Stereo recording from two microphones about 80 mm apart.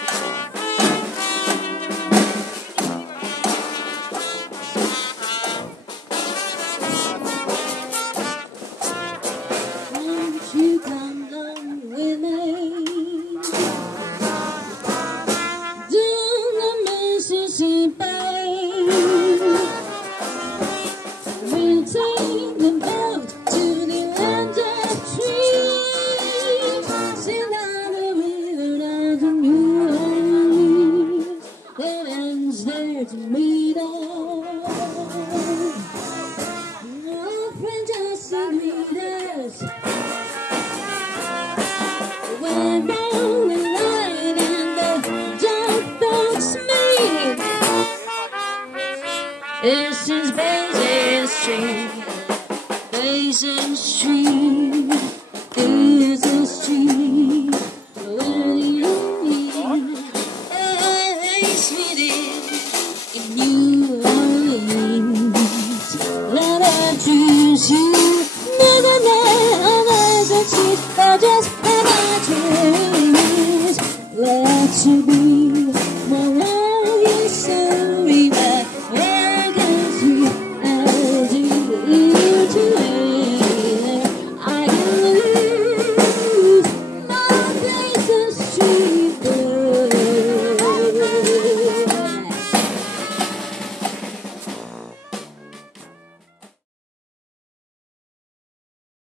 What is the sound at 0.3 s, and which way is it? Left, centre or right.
Music, left.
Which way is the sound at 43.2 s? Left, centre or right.
Centre.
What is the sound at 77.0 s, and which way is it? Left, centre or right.
Music, right.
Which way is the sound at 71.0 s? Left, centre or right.
Centre.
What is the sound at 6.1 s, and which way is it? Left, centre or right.
Brass instrument, left.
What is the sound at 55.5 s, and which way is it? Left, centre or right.
Music, right.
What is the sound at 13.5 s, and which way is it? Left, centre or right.
Music, right.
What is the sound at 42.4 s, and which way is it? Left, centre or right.
A capella, centre.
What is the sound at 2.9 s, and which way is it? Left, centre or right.
Music, left.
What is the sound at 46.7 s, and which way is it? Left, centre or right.
Music, left.